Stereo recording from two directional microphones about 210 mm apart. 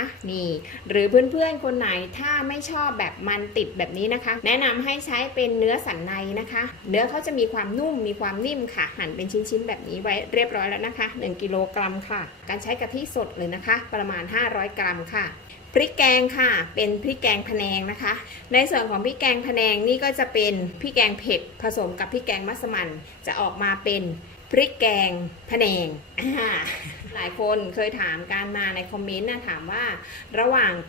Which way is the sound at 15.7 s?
40° left (ahead or behind).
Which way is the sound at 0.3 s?
40° left (ahead or behind).